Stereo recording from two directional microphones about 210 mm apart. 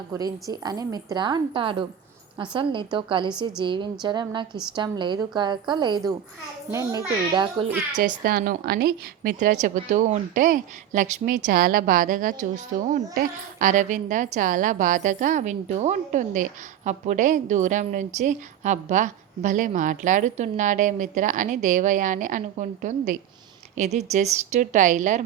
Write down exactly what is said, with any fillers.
గురించి అని మిత్ర అంటాడు. అసలు నీతో కలిసి జీవించడం నాకు ఇష్టం లేదు కాక లేదు, నేను నీకు విడాకులు ఇచ్చేస్తాను అని మిత్ర చెబుతూ ఉంటే లక్ష్మి చాలా బాధగా చూస్తూ ఉంటే అరవింద చాలా బాధగా వింటూ ఉంటుంది. అప్పుడే దూరం నుంచి అబ్బా భలే మాట్లాడుతున్నాడే మిత్ర అని దేవయాని అనుకుంటుంది. ఇది జస్ట్ ట్రైలర్.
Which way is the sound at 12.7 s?
40° right (ahead or behind).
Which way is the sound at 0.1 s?
15° right (ahead or behind).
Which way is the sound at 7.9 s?
40° right (ahead or behind).